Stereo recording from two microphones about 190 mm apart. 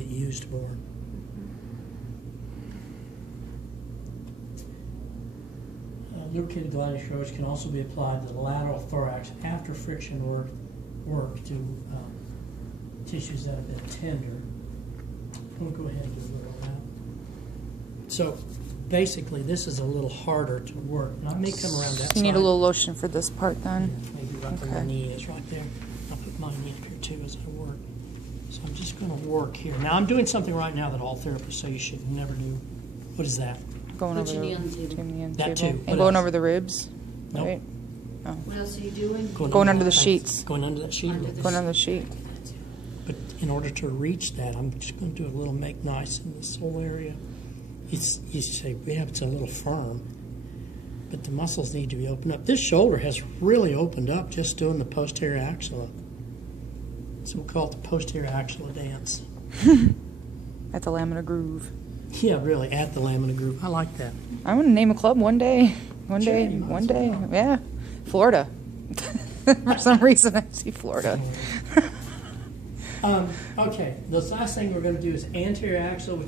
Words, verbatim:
used for. Uh, lubricated gliding strokes can also be applied to the lateral thorax after friction work, work to um, tissues that have been tender. We'll go ahead and do a little of that. So basically, this is a little harder to work. And I may come around that side. You need a little lotion for this part then? Yeah, maybe right okay. where my knee is, right there. I'll put my knee up here too as I work. So I'm just going to work here. Now I'm doing something right now that all therapists say you should never do. What is that? Going Put over your knee on the table. Knee on the that table. too. And going else? over the ribs? Nope. Right? Oh. What else are you doing? Going, going under the sheets. Going under that sheet. Under the going under the sheet. But in order to reach that, I'm just going to do a little make nice in this whole area. It's, you say, yeah, it's a little firm, but the muscles need to be opened up. This shoulder has really opened up just doing the posterior axilla. So we'll call it the posterior axilla dance. At the lamina groove. Yeah, really, at the lamina groove. I like that. I want to name a club one day. One sure, day, one day. Well. Yeah, Florida. For some reason, I see Florida. um, okay, the last thing we're going to do is anterior axilla, which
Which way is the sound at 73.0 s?
45° left (ahead or behind).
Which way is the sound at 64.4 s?
5° right (ahead or behind).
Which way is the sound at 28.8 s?
35° left (ahead or behind).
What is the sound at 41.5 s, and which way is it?
Speech, 5° right (ahead or behind).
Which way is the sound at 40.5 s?
30° left (ahead or behind).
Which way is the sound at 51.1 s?
40° left (ahead or behind).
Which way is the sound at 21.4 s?
Centre (ahead or behind).